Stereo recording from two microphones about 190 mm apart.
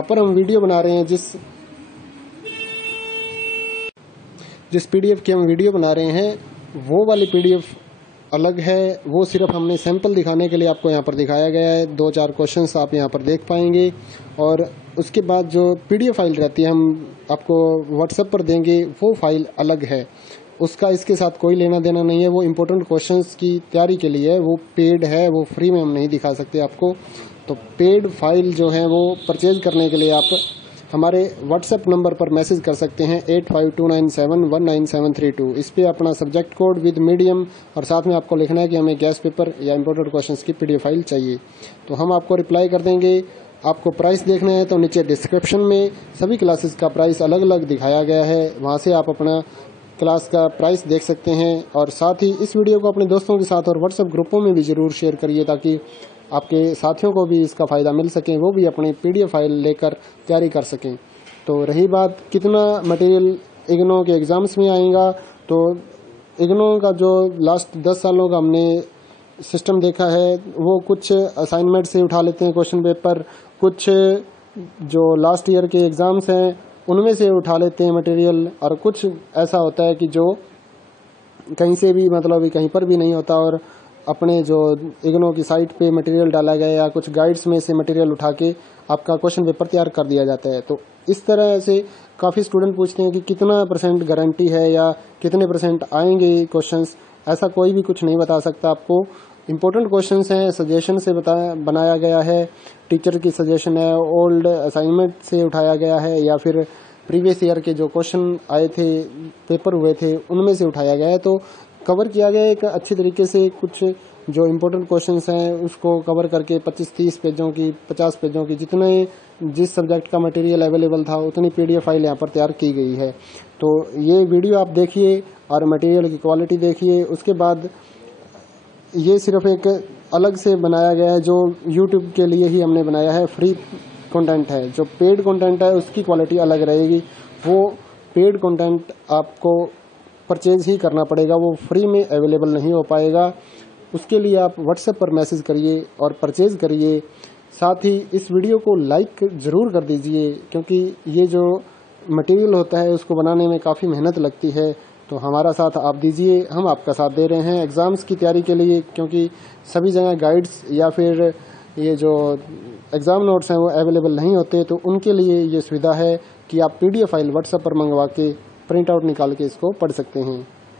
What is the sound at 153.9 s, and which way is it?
Speech, 15° left (ahead or behind).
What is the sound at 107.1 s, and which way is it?
Speech, centre (ahead or behind).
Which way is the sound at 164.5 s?
10° left (ahead or behind).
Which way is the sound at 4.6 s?
35° left (ahead or behind).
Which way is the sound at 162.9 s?
15° left (ahead or behind).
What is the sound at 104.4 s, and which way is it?
Speech, 10° left (ahead or behind).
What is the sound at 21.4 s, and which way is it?
A man's voice, 30° left (ahead or behind).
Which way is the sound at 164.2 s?
15° right (ahead or behind).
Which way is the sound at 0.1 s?
25° left (ahead or behind).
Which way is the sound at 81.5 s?
10° left (ahead or behind).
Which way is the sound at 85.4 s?
15° left (ahead or behind).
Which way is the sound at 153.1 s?
10° right (ahead or behind).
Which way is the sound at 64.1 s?
25° left (ahead or behind).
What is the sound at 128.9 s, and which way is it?
Speech, 20° left (ahead or behind).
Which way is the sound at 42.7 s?
30° left (ahead or behind).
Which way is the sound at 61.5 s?
15° left (ahead or behind).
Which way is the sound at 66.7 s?
15° left (ahead or behind).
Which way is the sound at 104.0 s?
5° right (ahead or behind).